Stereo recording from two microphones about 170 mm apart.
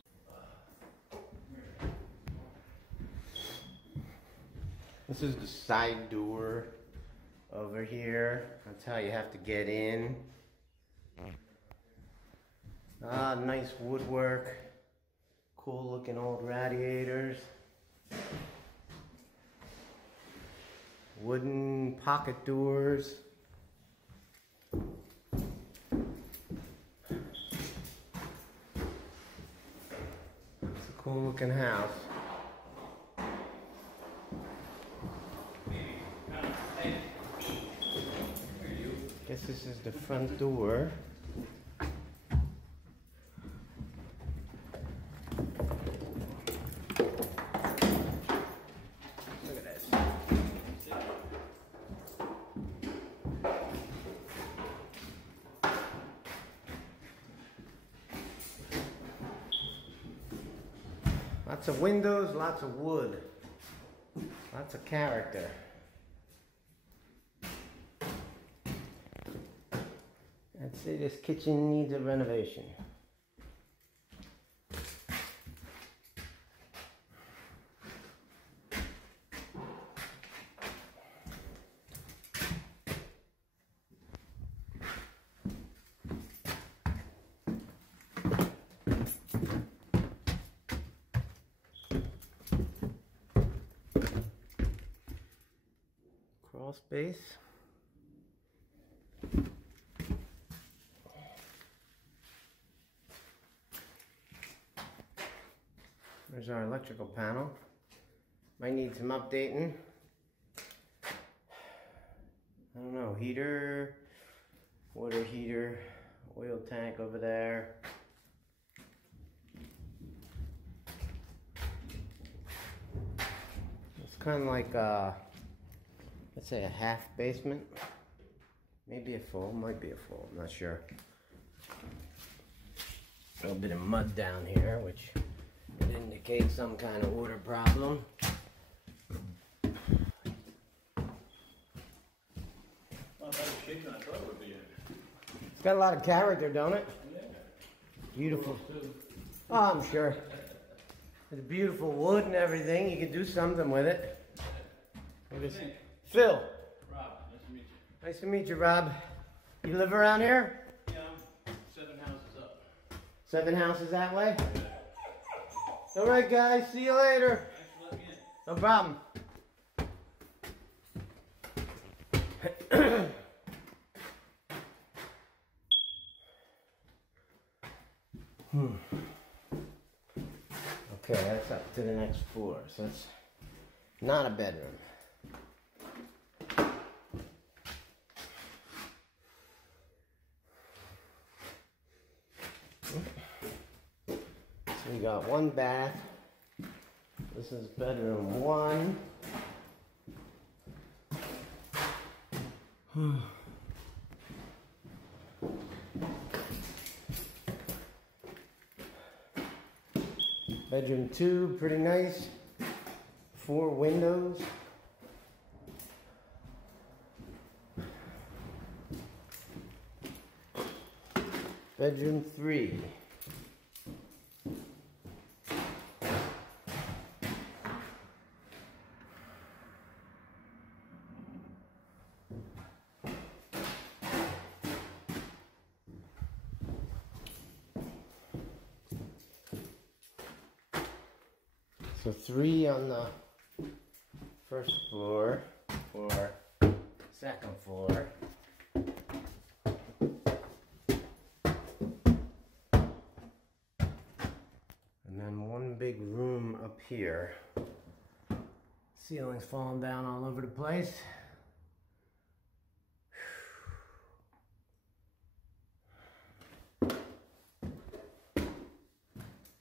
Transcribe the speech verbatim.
This is the side door over here. That's how you have to get in. Ah, nice woodwork. Cool looking old radiators. Wooden pocket doors. It's a cool looking house. Guess this is the front door. Look at this. Lots of windows, lots of wood, lots of character. I'd say this kitchen needs a renovation. Crawl space. There's our electrical panel. Might need some updating. I don't know, heater, water heater, oil tank over there. It's kind of like a, let's say a half basement. Maybe a full, might be a full, I'm not sure. A little bit of mud down here, which indicates some kind of water problem. Not better shape than I thought it would be. It's got a lot of character, don't it? Yeah. Beautiful. Oh, I'm sure. It's beautiful wood and everything. You could do something with it. What is it? Phil. Rob, nice to meet you. Nice to meet you, Rob. You live around here? Yeah, I'm seven houses up. Seven houses that way? Yeah. All right, guys. See you later. Thanks for letting me in. No problem. hmm. Okay, that's up to the next floor. So it's not a bedroom. We got one bath. This is bedroom one. Bedroom two, pretty nice. Four windows. Bedroom three. So three on the first floor or second floor. And then one big room up here. Ceiling's falling down all over the place.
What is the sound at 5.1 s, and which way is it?
Speech, centre (ahead or behind).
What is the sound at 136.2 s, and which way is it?
Music, 15° left (ahead or behind).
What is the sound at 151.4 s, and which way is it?
Speech, centre (ahead or behind).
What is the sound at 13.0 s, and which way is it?
Speech, 5° left (ahead or behind).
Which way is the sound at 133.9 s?
10° left (ahead or behind).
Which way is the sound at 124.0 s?
10° left (ahead or behind).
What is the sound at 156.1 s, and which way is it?
Speech, 5° left (ahead or behind).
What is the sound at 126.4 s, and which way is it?
Speech, 30° left (ahead or behind).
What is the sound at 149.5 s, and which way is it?
Speech, 15° left (ahead or behind).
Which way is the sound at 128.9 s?
20° left (ahead or behind).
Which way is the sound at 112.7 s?
5° left (ahead or behind).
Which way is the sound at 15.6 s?
5° left (ahead or behind).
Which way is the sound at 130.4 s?
5° left (ahead or behind).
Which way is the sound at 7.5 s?
5° right (ahead or behind).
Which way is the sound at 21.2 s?
5° left (ahead or behind).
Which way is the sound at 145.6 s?
15° left (ahead or behind).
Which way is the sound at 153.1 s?
15° left (ahead or behind).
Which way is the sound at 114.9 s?
Centre (ahead or behind).